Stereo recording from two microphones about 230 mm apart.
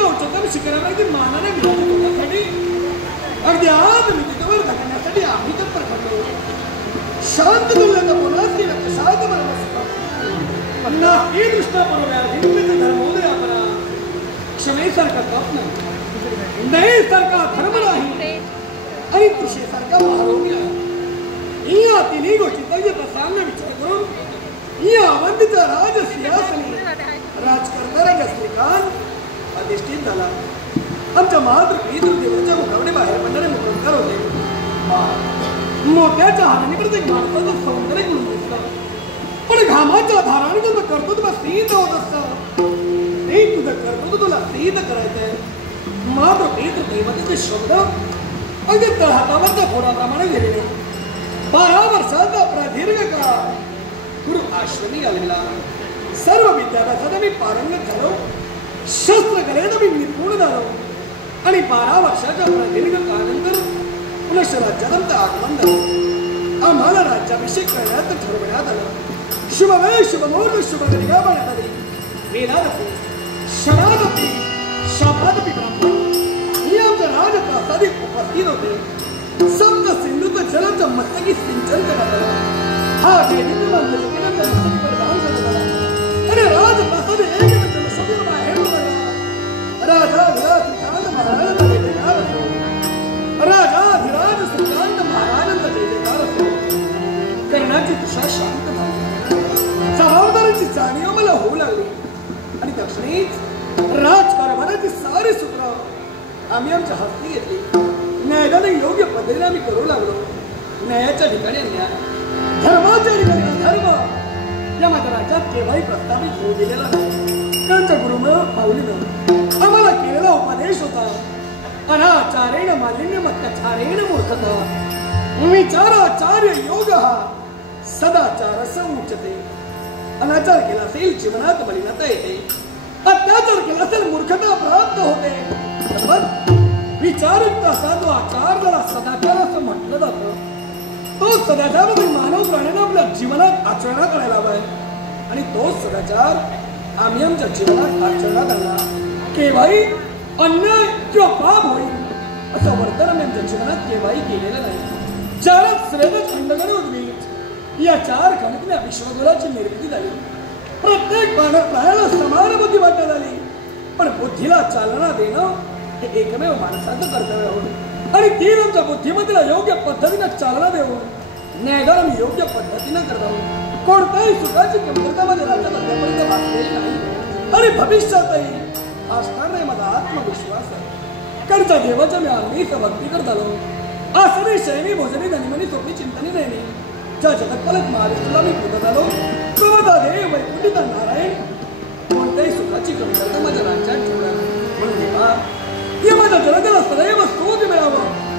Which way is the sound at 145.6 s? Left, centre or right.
Right.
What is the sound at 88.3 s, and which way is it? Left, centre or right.
Music, right.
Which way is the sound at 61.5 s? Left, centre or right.
Right.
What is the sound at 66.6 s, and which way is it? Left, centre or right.
Music, right.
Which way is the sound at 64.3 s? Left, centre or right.
Right.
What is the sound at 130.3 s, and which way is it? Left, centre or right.
Speech, right.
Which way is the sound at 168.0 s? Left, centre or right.
Right.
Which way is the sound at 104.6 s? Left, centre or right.
Right.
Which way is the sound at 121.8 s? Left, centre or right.
Right.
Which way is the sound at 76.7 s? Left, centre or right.
Right.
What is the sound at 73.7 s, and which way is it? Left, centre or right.
Music, right.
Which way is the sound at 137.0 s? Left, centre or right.
Right.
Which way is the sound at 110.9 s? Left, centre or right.
Right.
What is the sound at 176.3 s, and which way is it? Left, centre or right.
Music, right.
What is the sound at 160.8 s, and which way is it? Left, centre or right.
A man's voice, right.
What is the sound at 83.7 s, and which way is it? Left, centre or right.
Music, right.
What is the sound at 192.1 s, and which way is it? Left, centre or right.
Music, right.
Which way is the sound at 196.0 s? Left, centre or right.
Right.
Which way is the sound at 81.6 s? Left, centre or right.
Right.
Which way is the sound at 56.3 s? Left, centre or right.
Right.